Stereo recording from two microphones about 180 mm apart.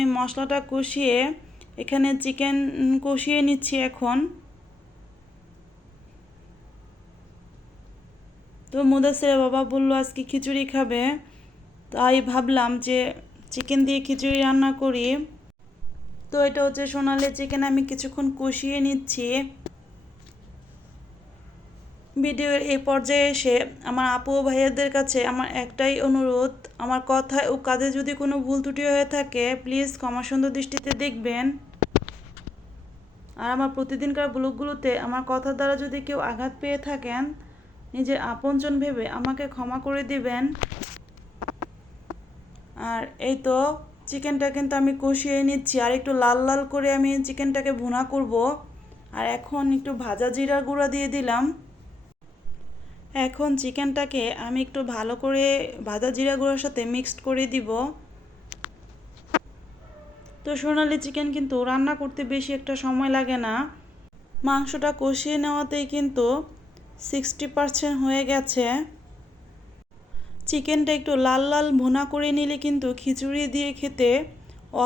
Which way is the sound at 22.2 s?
5° left (ahead or behind).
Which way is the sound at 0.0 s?
Centre (ahead or behind).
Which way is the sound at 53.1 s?
5° left (ahead or behind).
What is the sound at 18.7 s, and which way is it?
Speech, 10° left (ahead or behind).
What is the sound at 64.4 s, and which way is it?
Speech, 5° left (ahead or behind).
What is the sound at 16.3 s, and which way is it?
Speech, 15° left (ahead or behind).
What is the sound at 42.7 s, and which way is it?
Speech, 5° left (ahead or behind).